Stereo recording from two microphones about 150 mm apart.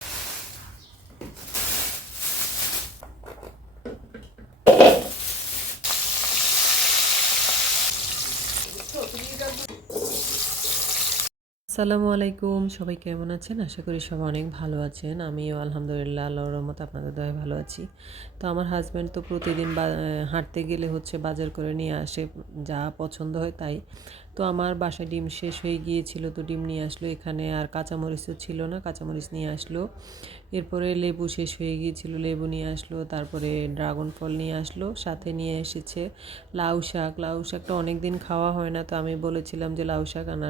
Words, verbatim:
আসসালামু আলাইকুম, সবাই কেমন আছেন? আশা করি সবাই অনেক ভালো আছেন। আমিও আলহামদুলিল্লাহ আল্লাহর রহমতে আপনাদের দয়ায় ভালো আছি। তো আমার হাজব্যান্ড তো প্রতিদিন হাঁটতে গেলে হচ্ছে বাজার করে নিয়ে আসে, যা পছন্দ হয় তাই। তো আমার বাসায় ডিম শেষ হয়ে গিয়েছিল, তো ডিম নিয়ে আসলো এখানে। আর কাঁচামরিচও ছিল না, কাঁচামরিচ নিয়ে আসলো। এরপরে লেবু শেষ হয়ে গিয়েছিল, লেবু নিয়ে আসলো। তারপরে ড্রাগন ফল নিয়ে আসলো, সাথে নিয়ে এসেছে লাউ শাক। লাউ শাকটা অনেক দিন খাওয়া হয় না, তো আমি বলেছিলাম যে লাউ শাক আনার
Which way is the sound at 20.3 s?
45° right (ahead or behind).